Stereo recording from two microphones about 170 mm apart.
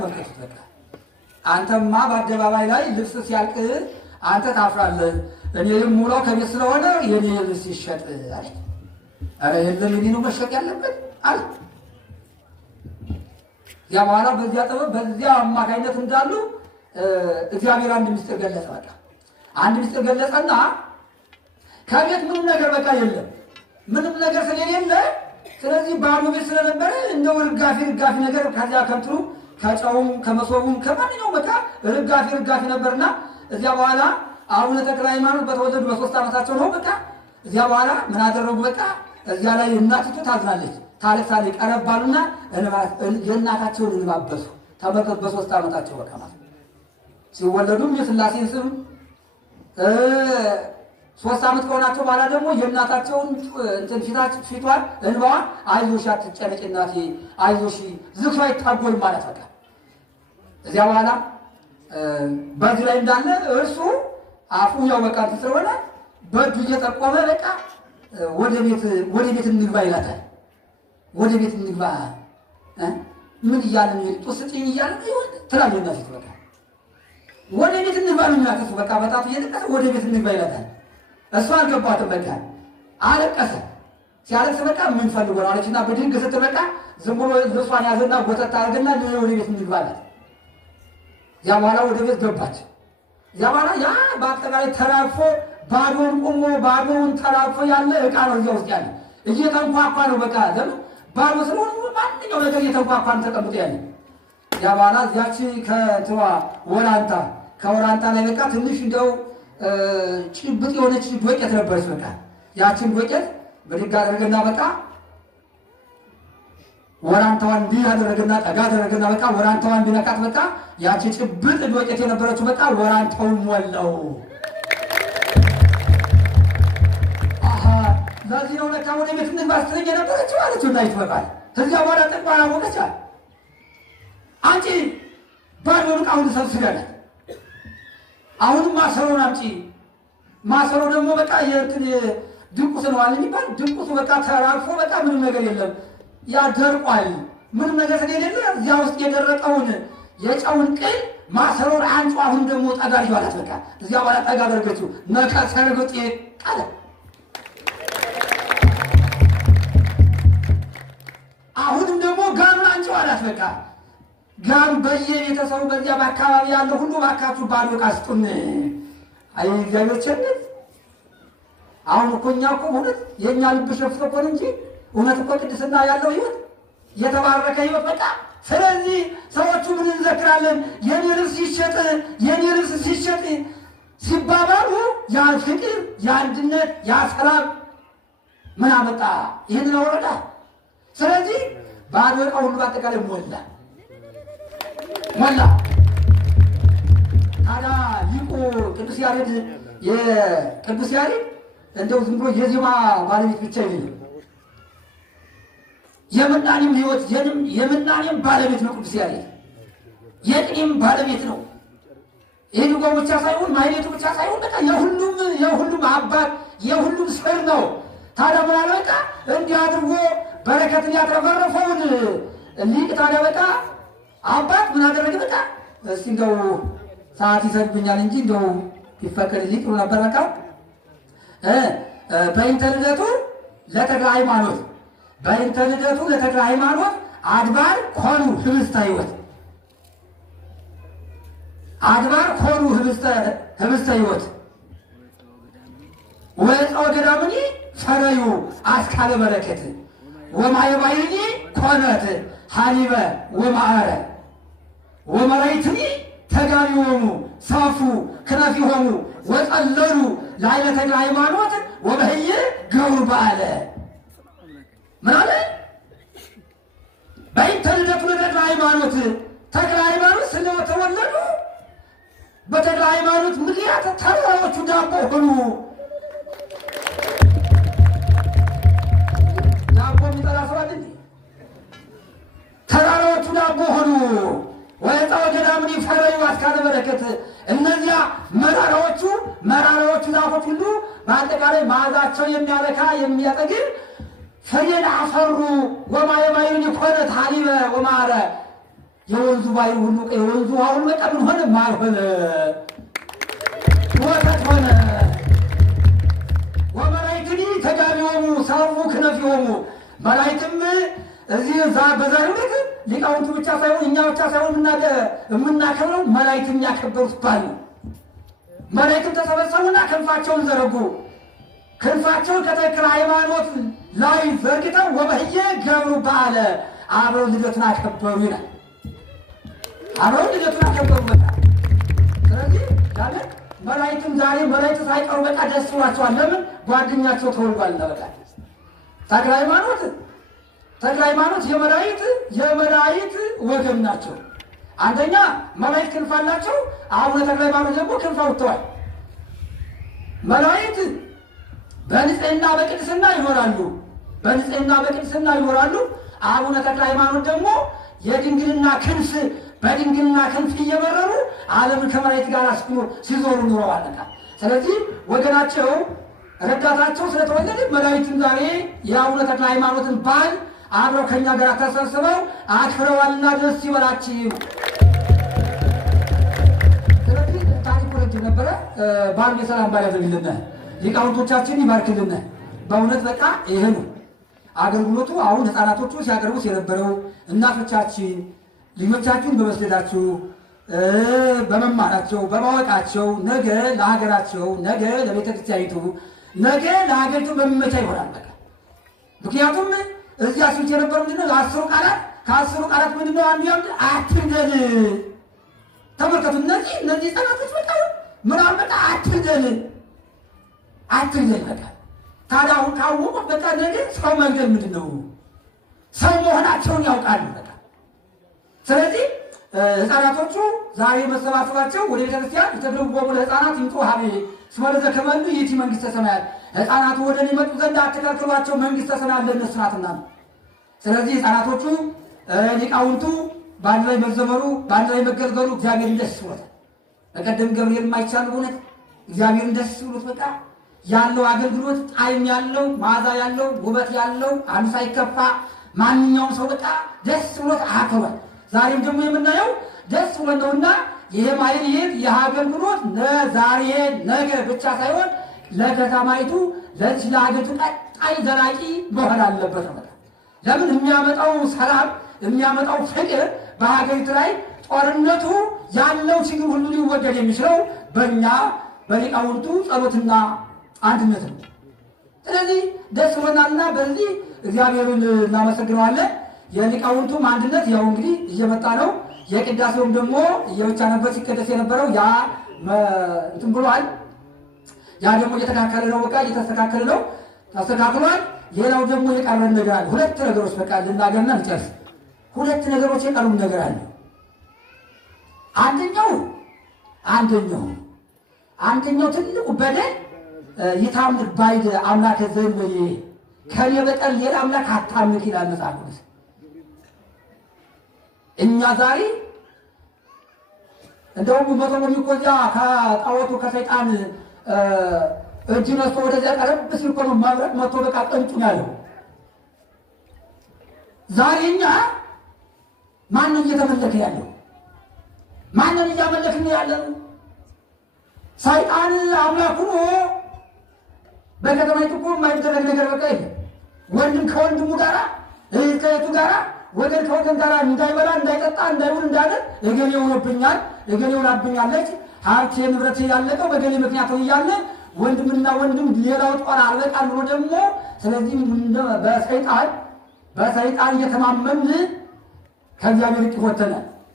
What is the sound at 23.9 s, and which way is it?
A woman's voice, 25° left (ahead or behind).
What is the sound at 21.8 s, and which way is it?
A man's voice, 25° left (ahead or behind).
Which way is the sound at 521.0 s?
25° left (ahead or behind).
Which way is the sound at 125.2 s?
80° left.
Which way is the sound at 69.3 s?
25° left (ahead or behind).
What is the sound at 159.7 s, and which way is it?
Music, 40° left (ahead or behind).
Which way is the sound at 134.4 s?
25° left (ahead or behind).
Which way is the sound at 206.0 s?
25° left (ahead or behind).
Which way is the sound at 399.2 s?
25° left (ahead or behind).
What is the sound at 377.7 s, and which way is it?
Speech, 25° left (ahead or behind).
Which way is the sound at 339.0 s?
25° left (ahead or behind).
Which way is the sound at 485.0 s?
25° left (ahead or behind).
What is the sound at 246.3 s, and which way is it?
A man's voice, 25° left (ahead or behind).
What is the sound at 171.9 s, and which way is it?
Speech, 25° left (ahead or behind).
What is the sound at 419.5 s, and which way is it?
A woman's voice, 25° left (ahead or behind).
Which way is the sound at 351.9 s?
25° left (ahead or behind).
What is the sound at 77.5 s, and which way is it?
Speech, 25° left (ahead or behind).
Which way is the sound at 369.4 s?
25° left (ahead or behind).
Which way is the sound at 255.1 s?
25° left (ahead or behind).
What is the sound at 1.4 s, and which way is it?
A man's voice, 25° left (ahead or behind).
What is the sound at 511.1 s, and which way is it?
A man's voice, 25° left (ahead or behind).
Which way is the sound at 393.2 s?
25° left (ahead or behind).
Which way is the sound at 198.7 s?
25° left (ahead or behind).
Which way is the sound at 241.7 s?
25° left (ahead or behind).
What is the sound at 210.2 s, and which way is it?
A woman's voice, 25° left (ahead or behind).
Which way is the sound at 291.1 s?
25° left (ahead or behind).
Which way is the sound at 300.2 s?
25° left (ahead or behind).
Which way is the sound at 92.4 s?
25° left (ahead or behind).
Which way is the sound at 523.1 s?
25° left (ahead or behind).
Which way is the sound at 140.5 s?
25° left (ahead or behind).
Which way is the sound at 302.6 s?
70° left (ahead or behind).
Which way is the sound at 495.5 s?
25° left (ahead or behind).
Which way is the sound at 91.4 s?
25° left (ahead or behind).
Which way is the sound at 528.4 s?
25° left (ahead or behind).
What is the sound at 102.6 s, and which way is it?
Speech, 25° left (ahead or behind).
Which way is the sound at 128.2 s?
25° left (ahead or behind).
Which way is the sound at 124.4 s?
80° left.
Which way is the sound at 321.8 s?
25° left (ahead or behind).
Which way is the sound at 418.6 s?
25° left (ahead or behind).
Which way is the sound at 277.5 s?
15° right (ahead or behind).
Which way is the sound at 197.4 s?
25° left (ahead or behind).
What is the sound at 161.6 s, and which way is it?
Music, 25° left (ahead or behind).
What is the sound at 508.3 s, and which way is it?
A man's voice, 25° left (ahead or behind).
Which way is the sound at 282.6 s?
25° left (ahead or behind).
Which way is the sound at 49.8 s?
25° left (ahead or behind).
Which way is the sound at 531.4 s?
25° left (ahead or behind).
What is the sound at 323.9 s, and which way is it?
A man's voice, 25° left (ahead or behind).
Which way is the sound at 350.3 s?
25° left (ahead or behind).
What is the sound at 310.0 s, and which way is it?
A man's voice, 25° left (ahead or behind).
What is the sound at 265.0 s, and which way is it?
Speech, 25° left (ahead or behind).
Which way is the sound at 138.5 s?
25° left (ahead or behind).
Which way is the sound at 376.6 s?
55° left (ahead or behind).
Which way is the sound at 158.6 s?
75° left (ahead or behind).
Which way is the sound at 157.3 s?
30° left (ahead or behind).